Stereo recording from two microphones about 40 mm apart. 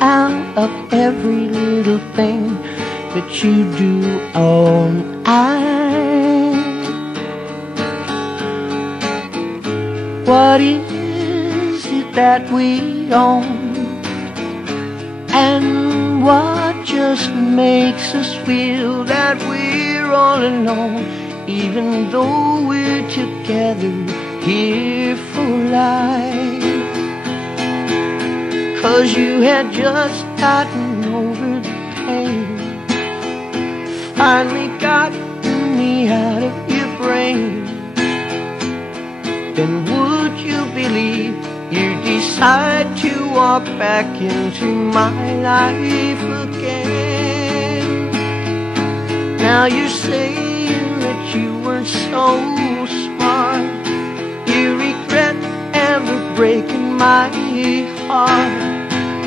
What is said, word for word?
out of every little thing that you do all night. What is it that we own, and what just makes us feel that we're all alone, even though we're together here for life? 'Cause you had just gotten over the pain, finally gotten me out of your brain. Then would you believe you decide to walk back into my life again? Now you're saying that you weren't so smart, you regret ever breaking my heart.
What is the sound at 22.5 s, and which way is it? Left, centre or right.
Music, right.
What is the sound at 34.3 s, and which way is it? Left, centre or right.
Music, right.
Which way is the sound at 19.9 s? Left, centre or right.
Right.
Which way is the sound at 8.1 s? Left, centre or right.
Right.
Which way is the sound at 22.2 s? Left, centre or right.
Centre.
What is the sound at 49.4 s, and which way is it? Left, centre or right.
Music, right.